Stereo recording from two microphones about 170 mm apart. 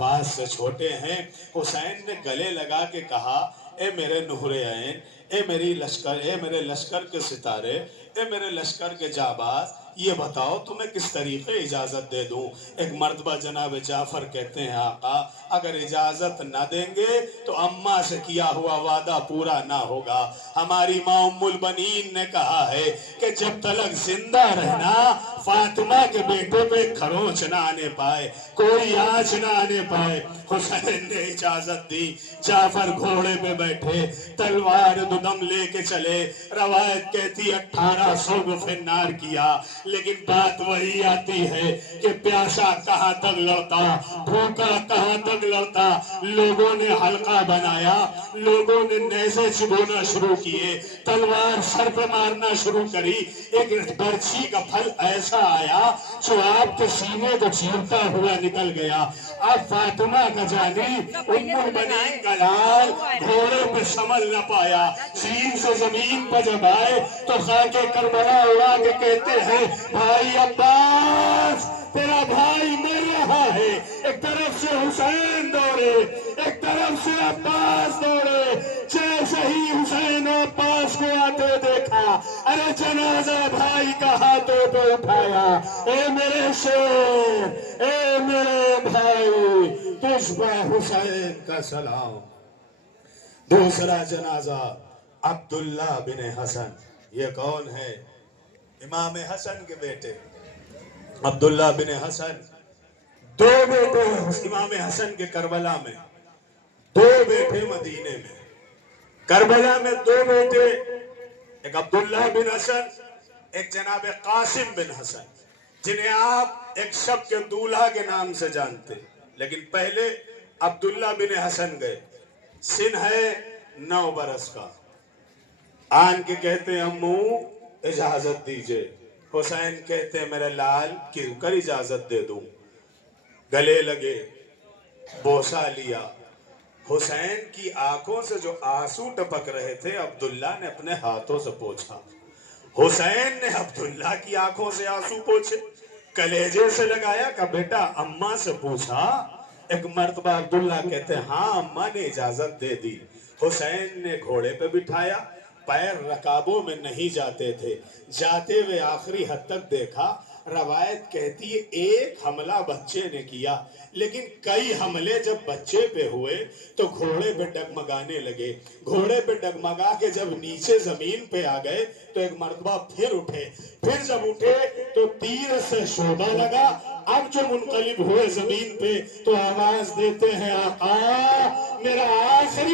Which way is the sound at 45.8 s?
30° left (ahead or behind).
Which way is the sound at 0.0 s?
40° left (ahead or behind).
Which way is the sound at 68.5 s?
30° left (ahead or behind).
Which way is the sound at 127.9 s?
35° left (ahead or behind).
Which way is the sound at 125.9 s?
15° left (ahead or behind).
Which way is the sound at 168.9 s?
55° left (ahead or behind).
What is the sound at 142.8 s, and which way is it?
A man's voice, 10° left (ahead or behind).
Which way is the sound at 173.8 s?
50° left (ahead or behind).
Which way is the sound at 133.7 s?
10° left (ahead or behind).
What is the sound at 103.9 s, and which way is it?
A man's voice, 35° left (ahead or behind).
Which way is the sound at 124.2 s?
40° left (ahead or behind).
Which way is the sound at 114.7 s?
35° left (ahead or behind).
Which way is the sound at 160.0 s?
45° left (ahead or behind).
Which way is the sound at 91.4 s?
70° left (ahead or behind).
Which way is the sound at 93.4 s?
65° left (ahead or behind).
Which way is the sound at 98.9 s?
30° left (ahead or behind).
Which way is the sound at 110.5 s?
15° left (ahead or behind).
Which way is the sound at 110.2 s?
30° left (ahead or behind).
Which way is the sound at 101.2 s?
35° left (ahead or behind).